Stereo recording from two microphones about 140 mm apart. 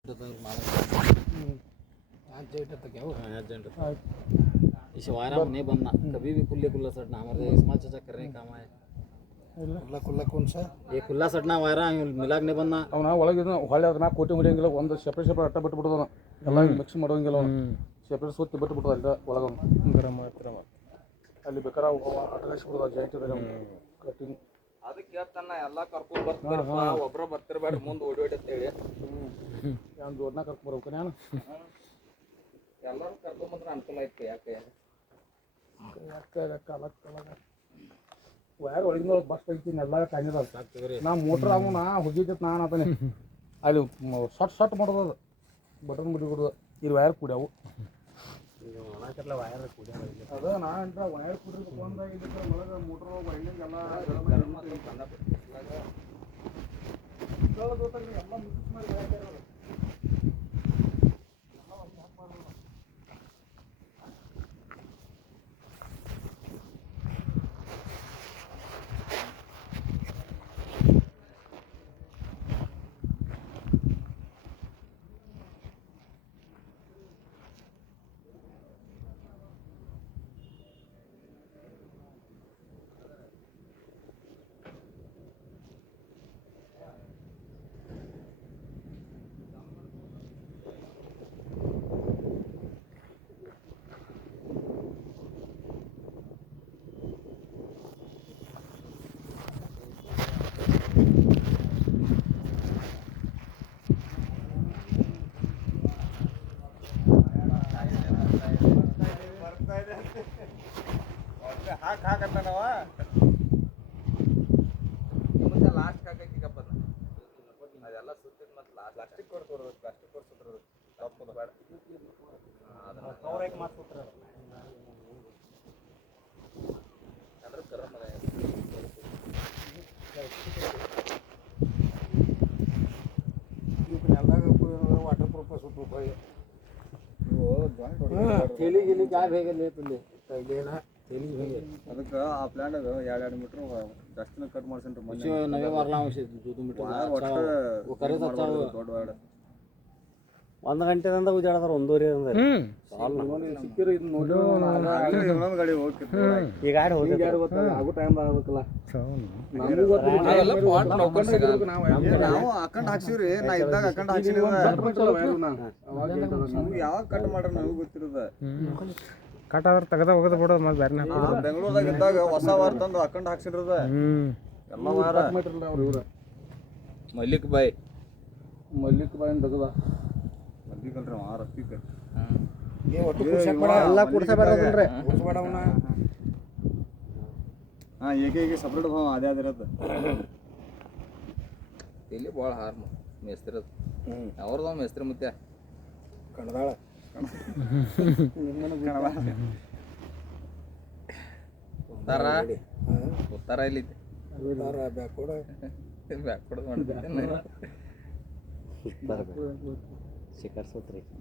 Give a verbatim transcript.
इसे वायरा नहीं बनना कभी भी खुले खुला सटना हमारे इस्तेमाल चाचा कर रहे हैं काम है खुला खुला कौन सा ये खुला सटना वायरा मिलाक नहीं बनना ಅವನ ಒಳಗೆ ಹೊಳೆ ಅದನ್ನ ಕೋಟಿ ಮುಡಿಯಂಗಿಲ್ಲ ಒಂದು ಸೆಪರೇಟ್ ಸೆಪರೇಟ್ ಅಟ್ಟ ಬಿಟ್ಟು ಬಿಡೋದನ ಎಲ್ಲ ಮಿಕ್ಸ್ ಮಾಡೋಂಗಿಲ್ಲ ಅವನು ಸೆಪರೇಟ್ ಸುತ್ತಿ ಬಿಟ್ಟು ಬಿಡೋದು ಅಲ್ಲ ಒಳಗೆ ಗರಂ ಮಾತ್ರ ಅಲ್ಲಿ ಬೇಕಾರೆ ಅಟಲಾಶ್ ಬಿಡೋದು ಜಾಯಿಂಟ್ ಇದೆ ಕಟಿಂಗ್ ಅದಕ್ಕೆ ಹೇಳ್ತಾನ ಎಲ್ಲ ಕರ್ಕೊಂಡು ಬರ್ತಾರಪ್ಪ ಒಬ್ಬರ ಬರ್ತಿರಬೇಡ ಮುಂದೆ ಓಡಿ ಓಡಿ ಅಂತ ಹೇಳಿ ಒಂದು ದೊಡ್ಡನ ಕರ್ಕೊಂಡು ಬರ್ಬೇಕು ನಾನು ಎಲ್ಲರೂ ಕರ್ಕೊಂಡು ಬಂದ್ರೆ ಅನುಕೂಲ ಆಯ್ತು ಯಾಕೆ ಯಾಕೆ ಕಾಲ ಕಾಲ ವೈರ್ ಒಳಗಿನ ಬಸ್ ತೆಗಿತೀನಿ ಎಲ್ಲ ಕಾಣಿದ ನಾ ಮೋಟ್ರ್ ಅವನು ನಾ ಹೋಗಿದ್ದಕ್ಕೆ ನಾನು ಅದನ್ನೇ ಅಲ್ಲಿ ಶಾರ್ಟ್ ಶಾರ್ಟ್ ಮಾಡೋದು ಅದು ಬಟನ್ ಬಿಟ್ಬಿಡೋದು ಇಲ್ಲಿ ವೈರ್ ಕುಡಿಯವು ಒಣಕಲ್ಲ ವೈರ್ ಕುಡಿಯ ಅದ ನಾ ಅಂತ ವೈರ್ ಕುಡಿದು ಬಂದಾಗ ಇದಕ್ಕೆ ಒಳಗೆ ಮೋಟ್ರ್ ವೈಂಡಿಂಗ್ ಎಲ್ಲ ಎಲ್ಲ ಮಿಕ್ಸ್ ಮಾಡಿ ಹಾಕ್ಯಾರ ಹಾಕ್ ಹಾಕಂತ ನಾವ ಮುಂದೆ ಲಾಸ್ಟ್ ಹಾಕಿ ಕಪ್ಪದ ಅದೆಲ್ಲ ಸುತ್ತಿದ ಮತ್ತೆ ಪ್ಲಾಸ್ಟಿಕ್ ಕೊಡ್ತವ್ರ ಪ್ಲಾಸ್ಟಿಕ್ ಕೊಡ್ಸುತ್ತರ ತಪ್ಪದ ಬೇಡ ಅದನ್ನ ಕವರ್ ಹಾಕಿ ಮಾಡ್ಸುತ್ತರ ಅಂದ್ರೆ ಗರಂ ಅದ ಇದನ್ನೆಲ್ಲ ವಾಟರ್ ಪ್ರೂಫ್ ಸುಟ್ಟು ಹೋಗಿ ಓ ಜಾಯಿಂಟ್ ಥೇಲಿ ಗಿಲಿ काय भेगले तुले पहिलेना ಅದಕ್ಕೆ ಆ ಪ್ಲಾಂಟ್ ಎರಡು ಎರಡು ಮೀಟರ್ ಜಾಸ್ತಿನ ಕಟ್ ಮಾಡ್ಸಂಟ್ರೆ ಮನೆ ನವೆ ಬರಲ್ಲ ಅವಶ್ಯ ದो ಮೀಟರ್ ಒಟ್ಟು ಕರೆದ ದೊಡ್ಡ ವಾಡ ಒಂದು ಗಂಟೆದಿಂದ ಉಜಾಡದಾರ ಒಂದೂವರೆ ಅಂದ್ರೆ ಸಿಕ್ಕಿರೋ ಇದು ನೋಡಿ ಇನ್ನೊಂದು ಗಾಡಿ ಹೋಗ್ತಿತ್ತು ಈ ಗಾಡಿ ಹೋಗಿ ಯಾರು ಗೊತ್ತಾ ಆಗೋ ಟೈಮ್ ಆಗಬೇಕಲ್ಲ ನಮಗೂ ಗೊತ್ತಿಲ್ಲ ಎಲ್ಲ ಪಾಟ್ ನೋಡ್ಕೊಂಡ್ರೆ ನಾವು ಅಕಂಡ್ ಹಾಕ್ಸಿವ್ರಿ ನಾ ಇದ್ದಾಗ ಅಕಂಡ್ ಹಾಕ್ಸಿನಿ ಯಾವಾಗ ಕಟ್ ಮಾಡ್ರ ನಮಗೂ ಗೊತ್ತಿರೋದ ಕಟ್ ಆದ್ರೆ ತೆಗೆದ ಹೋಗೋದು ಬಿಡೋದು ಮತ್ತೆ ಬೇರೆ ಬೆಂಗಳೂರದಾಗ ಇದ್ದಾಗ ಹೊಸ ವಾರ ತಂದು ಅಕಂಡ್ ಹಾಕ್ಸಿರೋದ ಎಲ್ಲ ವಾರ ಅವ್ರು ಇವ್ರ ಮಲ್ಲಿಕ್ ಬಾಯ್ ಮಲ್ಲಿಕ್ ಬಾಯ್ ತೆಗದ ಮಲ್ಲಿಕಲ್ರಿ ಆ ರಫೀಕ್ ಎಲ್ಲ ಕುಡ್ಸಬೇಡ್ರಿ ಕುಡ್ಸಬೇಡವನ ಹಾಂ ಏಕೆ ಏಕೆ ಸಪ್ರೇಟ್ ಅದಾವ ಅದೇ ಅದಿರತ್ತೆ ಇಲ್ಲಿ ಭಾಳ ಹಾರ್ ಮೇಸ್ತ್ರಿ ಅವ್ರದ್ದು ಮೇಸ್ತ್ರಿ ಮತ್ತೆ ಕಣದಾಳ ಉತ್ತಾರ ಉತ್ತಾರ ಇಲ್ಲಿ ಬ್ಯಾಕ್ವರ್ಡ್ ಬ್ಯಾಕ್ವರ್ಡ್ ಮಾಡಿದ್ದೆ ಶಿಖರ್ ಸೂತ್ರಿ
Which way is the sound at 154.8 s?
15° left (ahead or behind).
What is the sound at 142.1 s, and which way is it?
Speech, 20° left (ahead or behind).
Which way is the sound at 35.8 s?
40° left (ahead or behind).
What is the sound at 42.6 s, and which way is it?
Speech, 50° left (ahead or behind).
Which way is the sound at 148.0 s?
10° right (ahead or behind).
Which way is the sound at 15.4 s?
25° left (ahead or behind).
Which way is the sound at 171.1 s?
20° left (ahead or behind).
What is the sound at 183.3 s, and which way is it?
Speech, 15° left (ahead or behind).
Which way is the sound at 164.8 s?
40° left (ahead or behind).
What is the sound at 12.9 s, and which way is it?
A man's voice, 40° left (ahead or behind).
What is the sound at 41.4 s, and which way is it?
Speech, 35° left (ahead or behind).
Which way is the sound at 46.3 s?
35° left (ahead or behind).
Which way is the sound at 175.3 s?
45° right (ahead or behind).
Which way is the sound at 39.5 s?
30° left (ahead or behind).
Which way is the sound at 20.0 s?
90° left.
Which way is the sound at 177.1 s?
30° left (ahead or behind).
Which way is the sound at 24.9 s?
Centre (ahead or behind).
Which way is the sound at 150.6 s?
25° left (ahead or behind).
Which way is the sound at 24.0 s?
30° left (ahead or behind).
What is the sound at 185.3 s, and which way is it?
Speech, 10° left (ahead or behind).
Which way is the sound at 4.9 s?
Centre (ahead or behind).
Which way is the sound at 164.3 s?
20° left (ahead or behind).